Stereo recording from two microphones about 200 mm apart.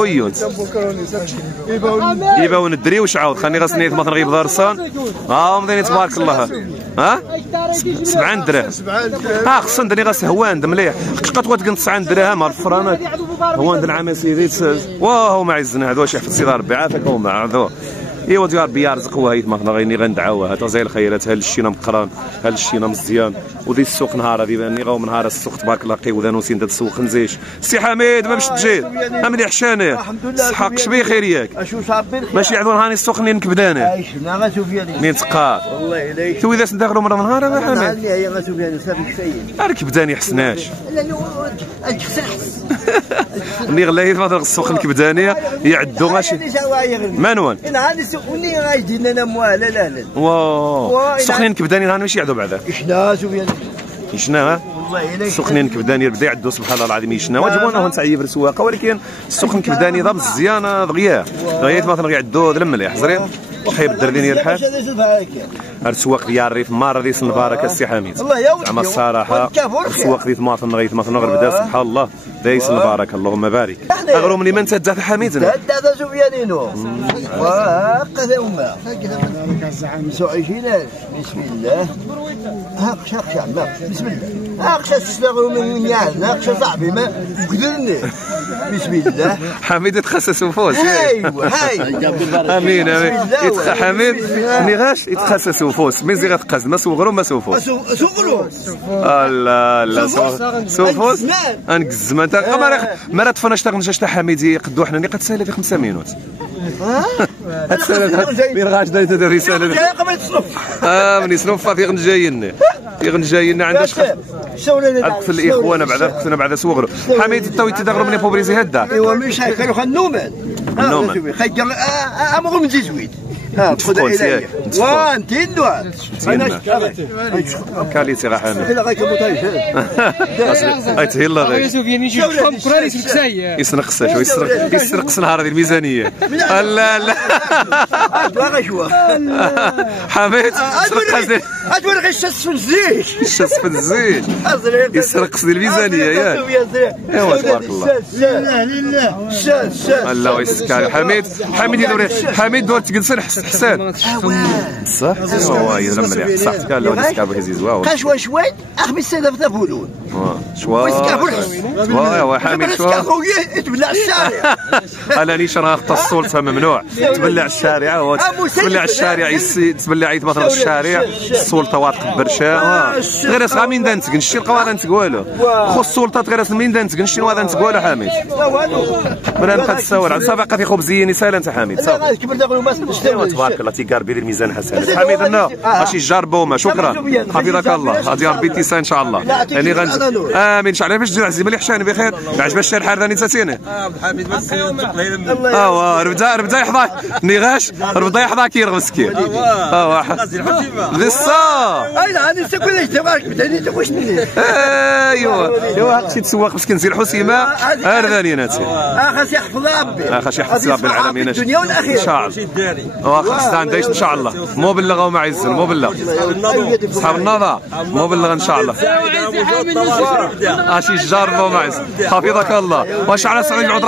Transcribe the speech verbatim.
ويونس يبا وندري واش عاود خليني غا سنيت ما تنغيب دارسان ها مدينه تبارك الله ها سبعة دراهم ها خصنا ندري غا سهواند مليح قطوه تقن تسعة دراهم الفرانك هواند العام سيدي واه ما عزنا هذا واش يحفظ سيدي ربي عافاك وما هذا ايوا ديال ربي يرزق وهايت ما غني غندعاوها تا زي الخيرات ها الشينا مقران ها الشينا مزيان ودي السوق نهار هذه باني غاو من نهار السوق تبارك الله قيوذان وسين داد السوق خنزيش سي حميد ما باش تجي ها مليح شانه صحاك شبيه خير ياك ماشي عذور هاني السوق اللي نكبدانه عايشنا ما سفياني منين تقار والله الا تو اذا ندخلوا مره نهار ما حميد هي ما سفياني صافي كفايه ركبداني حسناش لا اللي غلايت ما السوق الكبدانيه يعدوا ماشي مانوال وني غايدين انا موالة لا لا واو سخنين كبداني راه ماشي يعدو بعدا يشنا سفيان يشنا والله الا سخنين كبداني بدا يعدو سبحان الله العظيم يشنا واجبونا نتعيب في السواقه ولكن السخن كبداني ضا مزيان دغيا غايت مثلا يعدو ذل مليح زرين خايب الدردين يرحال هاد السواق ديال الريف مار ريس البركه السي حميد زعما الصراحه السواق ديال طماطم غيت مثلا غير بدا سبحان الله دايس البركه اللهم بارك اغرو من من تدا في حميد تدا سفيانينو وهكذا هما خمسة وعشرين ألف بسم الله هاقش هاقش بسم الله هاقش تشتغلوا من يعز هاقش صاحبي ما قدرني بسم الله حميد يتخصص وفوز ايوا هاي امين امين حميد نغاش يتخصص وفوز ميزي غتقز ما صغرو ما سوفوس صغرو لا لا سوفوس انكز ما انت ما راه تفناش تاع شتا حميد يقدو حنا اللي قد سالا في خمسة مينوت هاد السنه فين غاش دايت هاد الرساله قبل تصنف اه من يصنف فين جايين فين جايين عنداش اقتل الاخوان بعدا قتلنا بعدا صغرو حميد التوي تدغرو من بوبريزي هدا ايوا مش هاي كانوا خنومان النومان خير امغ من جيزويت ها تفضل الي وانت الدوار كاليتي راه حميد لا غايك موطايش هاي تهلا غايك سوفياني شي فهم قراري سكسايه يسرقس شو يسرق يسرقس نهار هذه الميزانيه لا لا باغي شو حميد سرق ادور غير الشس في الزيت الشس في الزيت يسرقس الميزانيه ياك ايوا تبارك الله لله لله الشس الله ويسكر حميد حميد يدور حميد دور تجلس حسان صح هو يلم مليح صح قال له نسكر بهزيز واو شوي شوي اخمس سنه في بولون شوي ويسكر واو حميد شوي تبلع الشارع انا ليش راه التصول ممنوع تبلع الشارع تبلع الشارع تبلع مثلا الشارع السلطه واثق برشا غير اسغا من دانتك نشي القوانين تقولوا خو السلطات غير من دانتك نشي وهذا تقولوا حميد بلا نبقى تساور على صفقه في خبزيين سالا انت حميد صافي كبر داخلوا ما تبارك الله تيقار بيدير الميزان حسن حميد لنا ماشي جربوما شكرا حفظك الله غادي ربي تيسان ان شاء الله يعني غنز امين ان شاء الله باش تجي عزيز مليح حشاني بخير عجبك الشارع حار ثاني تاتيني اه حميد بس اه ربدا ربدا يحضر نيغاش ربدا يحضر كيرغ مسكين اه لسا اين هاني سكون تبارك بداني تخشني ايوا ايوا هادشي تسوق مسكين سي الحسيمه هذاني ناتي اه خاص يحفظ ربي اه خاص يحفظ ربي العالمين الدنيا والاخره ان شاء الله واخا عنديش ان شاء الله مو بالله وما عز مو بالله اصحاب النظر مو بالله ان شاء الله اشي جربوا ما عز حفظك الله واش على سعود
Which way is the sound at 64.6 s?
35° left (ahead or behind).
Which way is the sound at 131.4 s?
40° left (ahead or behind).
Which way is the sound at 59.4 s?
Centre (ahead or behind).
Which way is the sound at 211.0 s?
10° left (ahead or behind).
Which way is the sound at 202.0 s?
10° left (ahead or behind).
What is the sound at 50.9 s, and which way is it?
Speech, 15° left (ahead or behind).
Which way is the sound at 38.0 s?
15° left (ahead or behind).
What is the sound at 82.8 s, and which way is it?
A man's voice, 20° right (ahead or behind).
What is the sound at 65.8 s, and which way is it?
Speech, 5° left (ahead or behind).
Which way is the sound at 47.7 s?
15° left (ahead or behind).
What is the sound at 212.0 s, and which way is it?
A man's voice, 5° right (ahead or behind).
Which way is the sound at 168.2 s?
10° right (ahead or behind).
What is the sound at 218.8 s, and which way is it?
A man's voice, 50° right (ahead or behind).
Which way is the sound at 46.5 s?
15° left (ahead or behind).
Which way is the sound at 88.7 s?
Centre (ahead or behind).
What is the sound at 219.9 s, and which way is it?
A man's voice, 5° right (ahead or behind).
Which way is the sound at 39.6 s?
Centre (ahead or behind).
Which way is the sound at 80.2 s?
20° right (ahead or behind).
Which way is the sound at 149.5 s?
Centre (ahead or behind).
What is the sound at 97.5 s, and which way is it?
Speech, 50° right (ahead or behind).